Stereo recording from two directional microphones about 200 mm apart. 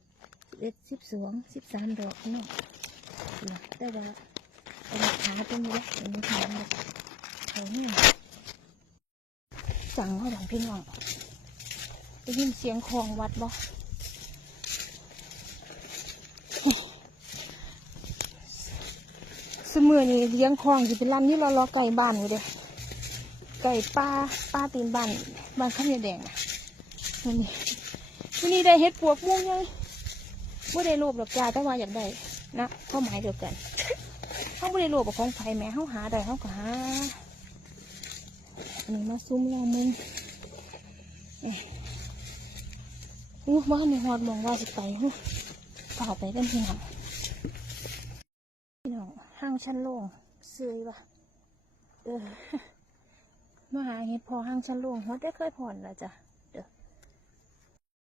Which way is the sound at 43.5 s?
20° right (ahead or behind).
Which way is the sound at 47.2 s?
50° left (ahead or behind).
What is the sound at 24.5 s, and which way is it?
Speech, centre (ahead or behind).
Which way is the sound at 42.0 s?
55° left (ahead or behind).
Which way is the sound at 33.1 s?
15° right (ahead or behind).